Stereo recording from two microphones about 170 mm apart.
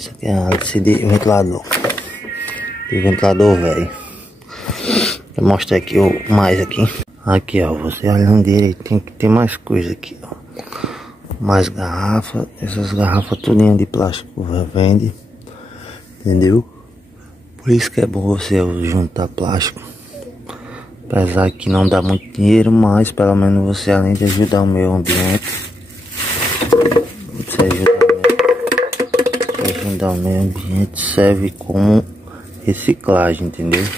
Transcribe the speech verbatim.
Isso aqui é a hélice de ventilador. De ventilador velho. Vou mostrar aqui o mais aqui. Aqui ó, você olhando direito, tem que ter mais coisa aqui ó. Mais garrafa, essas garrafas tudinho de plástico revende. Entendeu? Por isso que é bom você juntar plástico. Apesar que não dá muito dinheiro, mas pelo menos você, além de ajudar o meio ambiente, você ajudar o meio, ajudar o meio ambiente, serve como reciclagem, entendeu?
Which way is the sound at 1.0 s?
15° left (ahead or behind).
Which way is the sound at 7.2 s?
10° right (ahead or behind).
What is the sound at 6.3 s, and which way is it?
Speech, 5° left (ahead or behind).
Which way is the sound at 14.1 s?
30° left (ahead or behind).